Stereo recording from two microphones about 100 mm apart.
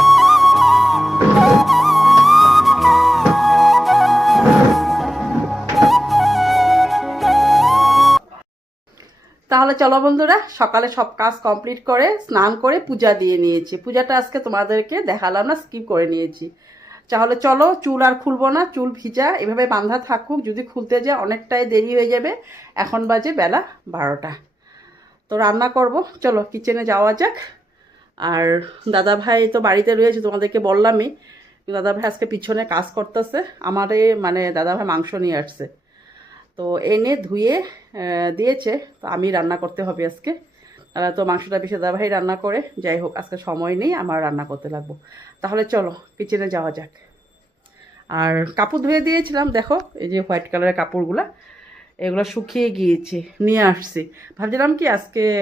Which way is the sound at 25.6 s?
40° right (ahead or behind).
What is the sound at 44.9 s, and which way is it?
A woman's voice, 25° right (ahead or behind).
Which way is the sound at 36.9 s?
45° right (ahead or behind).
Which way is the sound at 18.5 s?
35° right (ahead or behind).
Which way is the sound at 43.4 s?
30° right (ahead or behind).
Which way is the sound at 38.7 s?
35° right (ahead or behind).